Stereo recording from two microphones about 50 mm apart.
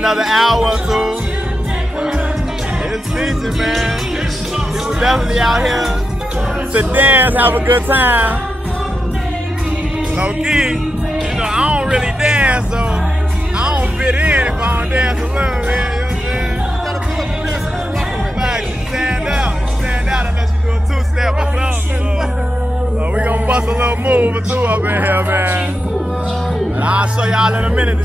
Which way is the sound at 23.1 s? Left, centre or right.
Right.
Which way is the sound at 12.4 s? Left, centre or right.
Right.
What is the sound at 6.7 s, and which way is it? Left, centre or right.
Music, right.